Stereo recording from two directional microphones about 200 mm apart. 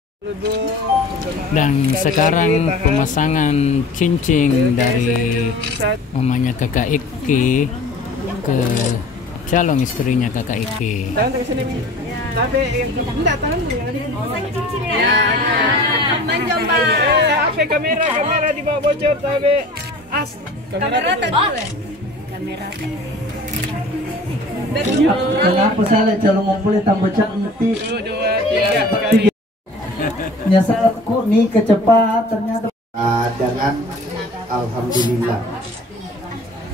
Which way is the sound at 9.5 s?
40° left (ahead or behind).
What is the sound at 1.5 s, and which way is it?
Speech, 40° left (ahead or behind).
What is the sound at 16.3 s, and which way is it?
Speech, 55° right (ahead or behind).